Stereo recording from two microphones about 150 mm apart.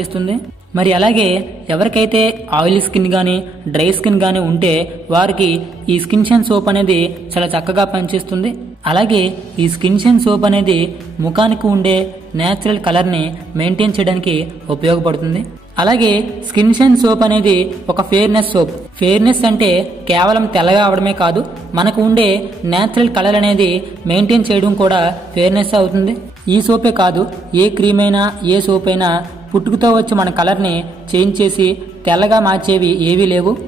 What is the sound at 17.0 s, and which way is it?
A man's voice, 25° right (ahead or behind).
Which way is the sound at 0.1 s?
35° right (ahead or behind).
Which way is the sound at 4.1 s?
25° right (ahead or behind).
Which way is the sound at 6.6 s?
30° right (ahead or behind).